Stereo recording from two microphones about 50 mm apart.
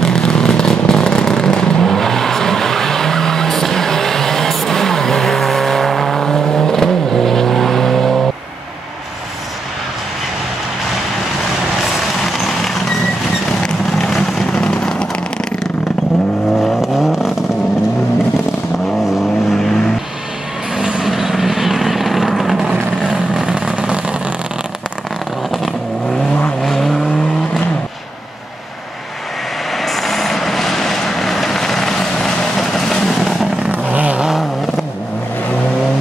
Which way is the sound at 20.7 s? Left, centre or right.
Centre.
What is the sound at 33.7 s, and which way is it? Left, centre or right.
Vehicle, right.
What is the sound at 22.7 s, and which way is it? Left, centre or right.
Vehicle, centre.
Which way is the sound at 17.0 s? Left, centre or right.
Centre.